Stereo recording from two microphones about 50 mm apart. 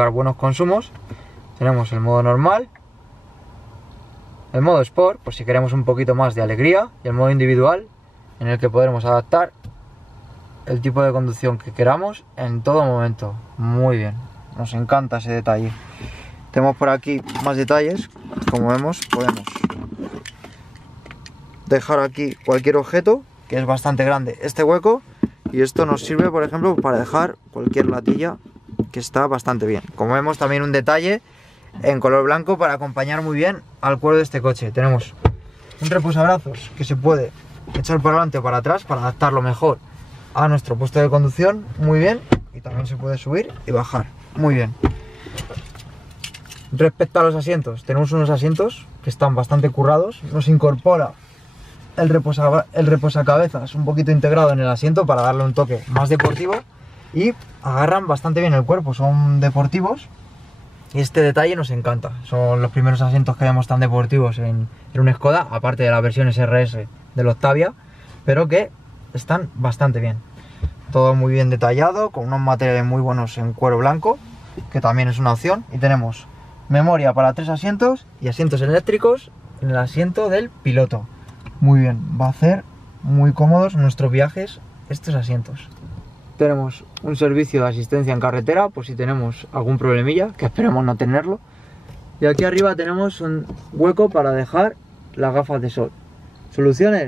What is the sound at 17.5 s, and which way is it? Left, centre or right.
Speech, centre.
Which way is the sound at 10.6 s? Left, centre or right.
Centre.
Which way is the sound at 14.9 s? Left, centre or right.
Right.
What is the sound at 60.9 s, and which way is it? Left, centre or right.
A man's voice, centre.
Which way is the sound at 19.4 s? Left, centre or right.
Centre.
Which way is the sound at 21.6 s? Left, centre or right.
Centre.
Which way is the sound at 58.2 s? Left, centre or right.
Centre.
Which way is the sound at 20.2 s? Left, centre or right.
Centre.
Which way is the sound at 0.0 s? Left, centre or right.
Centre.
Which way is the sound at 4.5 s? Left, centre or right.
Centre.